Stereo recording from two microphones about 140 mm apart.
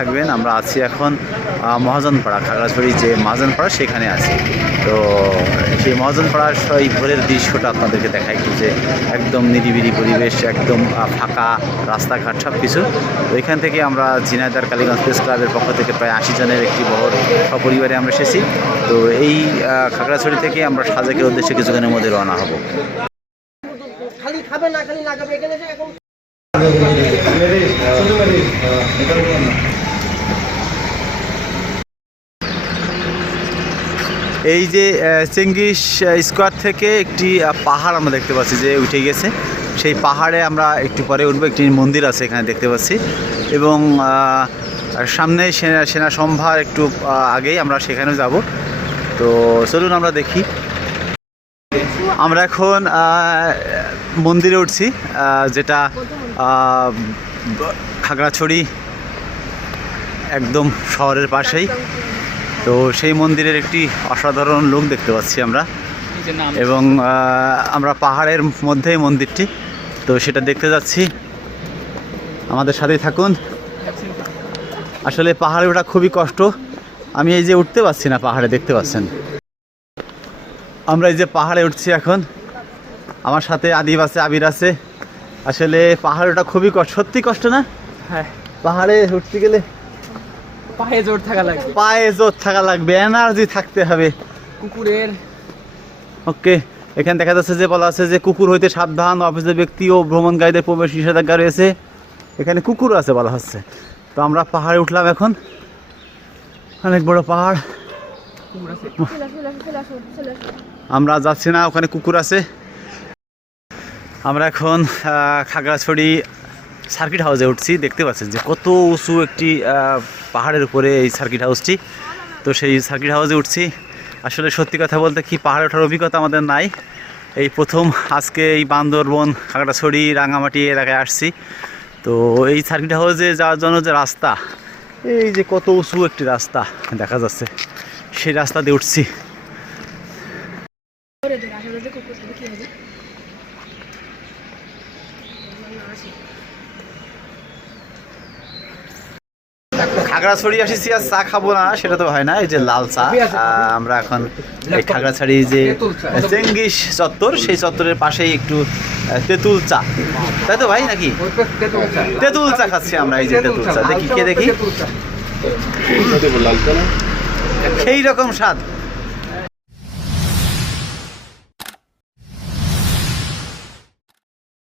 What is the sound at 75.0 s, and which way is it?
Speech, 5° left (ahead or behind).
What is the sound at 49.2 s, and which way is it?
Speech, 5° left (ahead or behind).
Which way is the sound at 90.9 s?
35° right (ahead or behind).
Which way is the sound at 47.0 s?
Centre (ahead or behind).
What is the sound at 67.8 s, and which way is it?
Speech, 20° right (ahead or behind).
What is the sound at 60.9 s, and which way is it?
Speech, 10° right (ahead or behind).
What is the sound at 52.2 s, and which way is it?
Speech, 15° right (ahead or behind).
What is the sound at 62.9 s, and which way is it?
Speech, 15° right (ahead or behind).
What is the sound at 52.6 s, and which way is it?
Speech, 25° right (ahead or behind).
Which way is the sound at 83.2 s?
10° left (ahead or behind).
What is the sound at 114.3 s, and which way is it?
Speech, centre (ahead or behind).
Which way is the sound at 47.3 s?
15° right (ahead or behind).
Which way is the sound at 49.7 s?
15° right (ahead or behind).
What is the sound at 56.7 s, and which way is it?
Speech, 20° left (ahead or behind).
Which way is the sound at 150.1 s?
Centre (ahead or behind).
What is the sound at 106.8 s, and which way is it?
Speech, 10° right (ahead or behind).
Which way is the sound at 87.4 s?
5° right (ahead or behind).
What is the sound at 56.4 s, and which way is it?
Speech, 5° left (ahead or behind).